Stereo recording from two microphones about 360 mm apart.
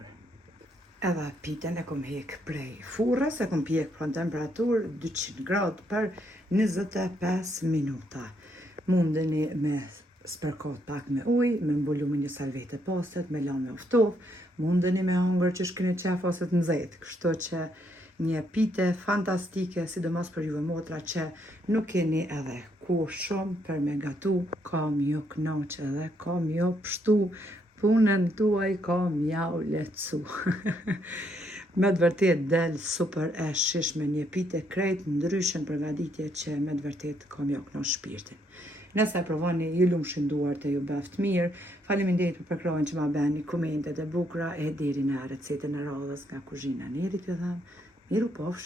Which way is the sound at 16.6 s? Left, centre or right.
Right.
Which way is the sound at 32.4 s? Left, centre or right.
Centre.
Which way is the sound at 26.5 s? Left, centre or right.
Centre.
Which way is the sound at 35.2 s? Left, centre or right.
Right.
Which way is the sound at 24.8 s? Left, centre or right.
Centre.